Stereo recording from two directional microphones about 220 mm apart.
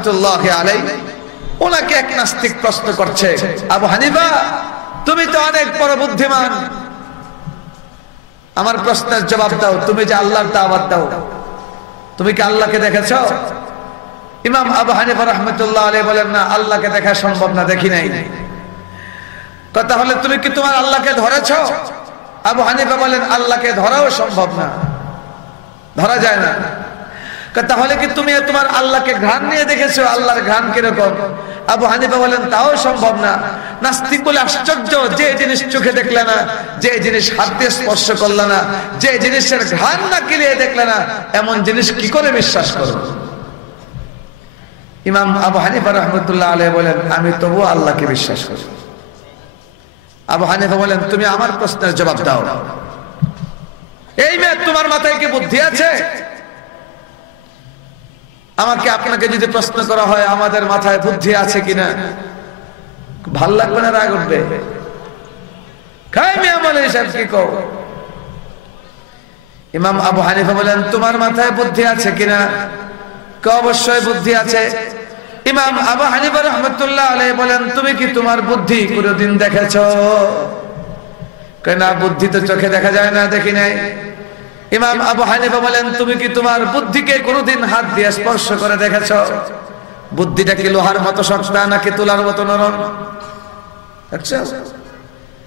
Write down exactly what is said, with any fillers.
ওনাকে এক নাস্তিক প্রশ্ন করছে, আবু হানিফা তুমি তো অনেক বড় বুদ্ধিমান, আমার প্রশ্নের জবাব দাও, তুমি যে আল্লাহর দাওয়াত দাও, তুমি কি আল্লাহকে দেখেছো? ইমাম আবু হানিফা রাহমাতুল্লাহ আলাইহি বলেন, না, আল্লাহকে দেখা সম্ভব না, দেখি নাই। কথা হলে তুমি কি তোমার আল্লাহকে ধরেছো? আবু হানিফা বলেন, আল্লাহকে ধরাও সম্ভব না, ধরা যায় না। তাহলে কি তুমি তোমার আল্লাহকে ঘ্রাণ নিয়ে দেখেছো? আল্লাহর ঘ্রাণ কিরকম? আবু হানিফা বলেন, তাও সম্ভব না। নাস্তিক বলে, আশ্চর্য, যে জিনিস চোখে দেখলে না, যে জিনিস হাতে স্পর্শ করলে না, যে জিনিসের ঘ্রাণ না কিলিয়ে দেখলে না, এমন জিনিস কি করে বিশ্বাস করো? ইমাম আবু হানিফা রাহমাতুল্লাহ আলাইহি বলেন, আমি তবুও আল্লাহকে বিশ্বাস করি। আবু হানিফা বলেন, তুমি আমার প্রশ্নের জবাব দাও। এই মেয়ে, তোমার মাথায় কি বুদ্ধি আছে? আমাকে আপনাকে যদি প্রশ্ন করা হয় আমাদের মাথায় বুদ্ধি আছে কিনা, ভাল লাগবে না, রাগ উঠবে? ইমাম আবু হানিফা বলেন, তোমার মাথায় বুদ্ধি আছে কিনা? অবশ্যই বুদ্ধি আছে। ইমাম আবু হানিফা রাহমাতুল্লাহ আলাইহি বলেন, তুমি কি তোমার বুদ্ধি কোনদিন দেখেছো? কেন, বুদ্ধি তো চোখে দেখা যায় না, দেখি নাই। ইমাম আবু হানিফা বলেন, তুমি কি তোমার বুদ্ধিকে কোনদিন হাত দিয়ে স্পর্শ করে দেখেছো? বুদ্ধিটা কি লোহার মতো শক্ত নাকি তুলার মতো নরম?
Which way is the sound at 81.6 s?
15° left (ahead or behind).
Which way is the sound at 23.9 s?
10° left (ahead or behind).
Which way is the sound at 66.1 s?
15° left (ahead or behind).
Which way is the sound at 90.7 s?
25° left (ahead or behind).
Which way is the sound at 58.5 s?
15° left (ahead or behind).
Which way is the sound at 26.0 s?
15° left (ahead or behind).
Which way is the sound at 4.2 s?
15° left (ahead or behind).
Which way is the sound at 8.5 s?
20° left (ahead or behind).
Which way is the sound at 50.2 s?
25° left (ahead or behind).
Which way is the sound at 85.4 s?
15° left (ahead or behind).